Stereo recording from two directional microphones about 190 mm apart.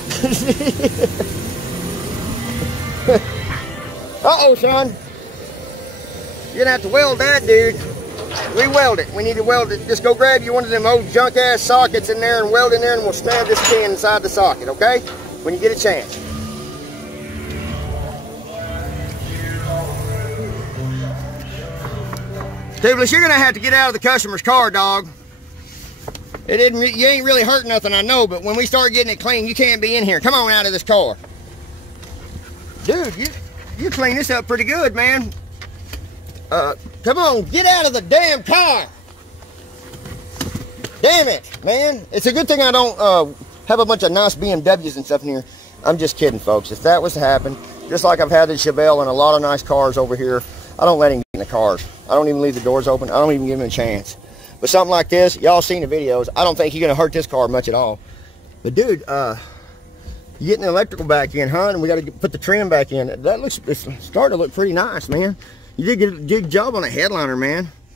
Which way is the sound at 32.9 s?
25° left (ahead or behind).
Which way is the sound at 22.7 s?
10° left (ahead or behind).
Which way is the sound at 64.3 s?
35° left (ahead or behind).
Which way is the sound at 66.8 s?
10° left (ahead or behind).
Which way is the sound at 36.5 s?
20° left (ahead or behind).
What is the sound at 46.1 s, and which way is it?
Speech, centre (ahead or behind).